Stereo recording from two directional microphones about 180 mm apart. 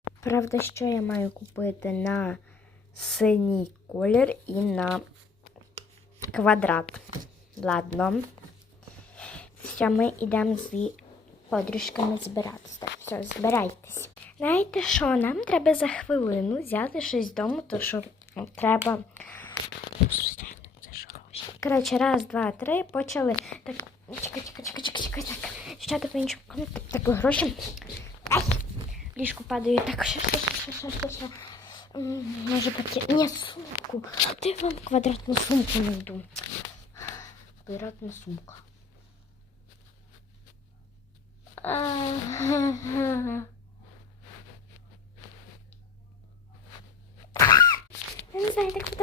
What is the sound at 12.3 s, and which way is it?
A woman's voice, 20° left (ahead or behind).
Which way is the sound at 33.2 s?
25° left (ahead or behind).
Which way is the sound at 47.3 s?
20° left (ahead or behind).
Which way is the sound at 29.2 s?
5° right (ahead or behind).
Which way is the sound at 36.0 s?
10° left (ahead or behind).